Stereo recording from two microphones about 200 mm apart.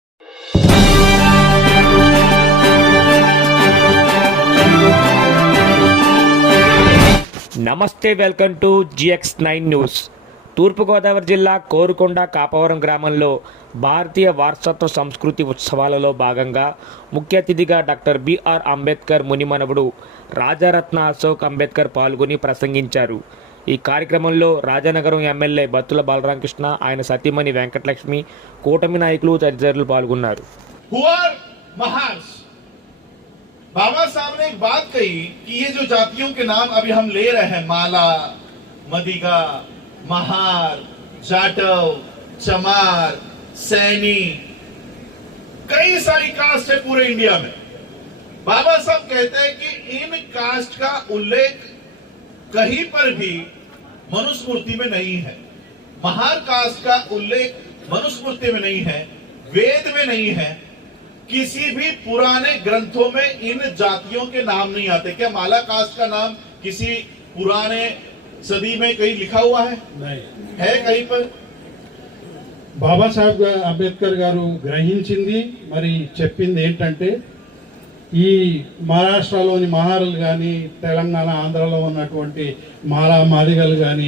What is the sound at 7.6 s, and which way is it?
Speech, 45° right (ahead or behind).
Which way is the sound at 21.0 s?
55° right (ahead or behind).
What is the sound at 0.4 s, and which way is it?
Music, centre (ahead or behind).